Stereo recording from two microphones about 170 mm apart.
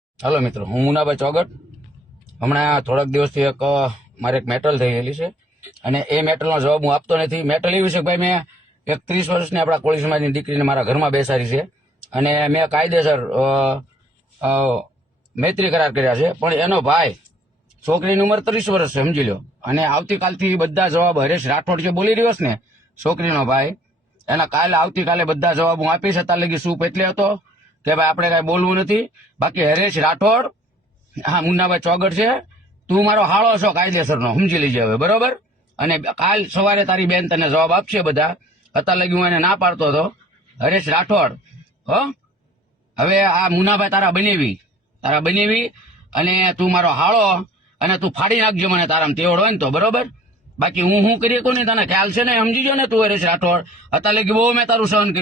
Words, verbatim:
Hello मित्रों, हूँ मुनाभाई चौगट। हमणां थोड़ाक दिवसथी एक मारे एक मेटल थयेली छे अने ए मेટલનો જવાબ હું આપતો નથી। મેટલ એવી છે ભાઈ, મેં એક ત્રીસ વર્ષની આપણા કોળી સમાજની દીકરીને મારા ઘરમાં બેસાડી છે અને મેં કાયદેસર મૈત્રી કરાર કર્યા છે, પણ એનો ભાઈ છોકરીની ઉંમર ત્રીસ વર્ષ છે, સમજી લો। અને આવતીકાલથી બધા જવાબ હરેશ રાઠોડ જે બોલી રહ્યો છે ને છોકરીનો ભાઈ, એના કાલે આવતીકાલે બધા જવાબ હું આપીશ। અત્યાર લગી સૂપ એટલે હતો કે ભાઈ આપણે કાંઈ બોલવું નથી। બાકી હરેશ રાઠોડ, હા મુન્નાભાઈ ચોગટ છે, તું મારો હાળો છો કાયદેસરનો, સમજી લેજે હવે, બરોબર। અને કાલ સવારે તારી બેન તને જવાબ આપશે બધા। અત્યાર લગી હું એને ના પાડતો હતો હરેશ રાઠોડ, હો હવે આ મુન્નાભાઈ તારા બનેવી તારા બનેવી અને તું મારો હાળો અને તું ફાડી નાખજો મને તારામાં તેવડ હોય ને તો, બરોબર। બાકી હું શું કરી શકું ને તને ખ્યાલ છે ને, સમજી જો ને તું હરેશ રાઠોડ। અત્યાર લગી બહુ મેં તારું સહન કર્યું।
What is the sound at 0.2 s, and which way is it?
Speech, 5° right (ahead or behind).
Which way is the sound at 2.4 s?
Centre (ahead or behind).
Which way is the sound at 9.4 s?
10° right (ahead or behind).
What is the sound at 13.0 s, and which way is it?
A man's voice, 5° right (ahead or behind).